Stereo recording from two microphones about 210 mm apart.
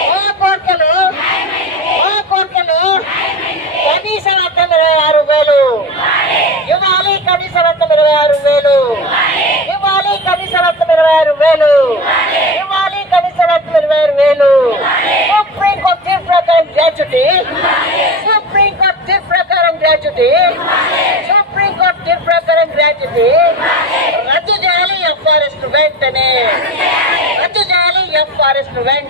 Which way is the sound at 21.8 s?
50° right (ahead or behind).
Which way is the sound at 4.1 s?
30° left (ahead or behind).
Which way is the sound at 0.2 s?
40° left (ahead or behind).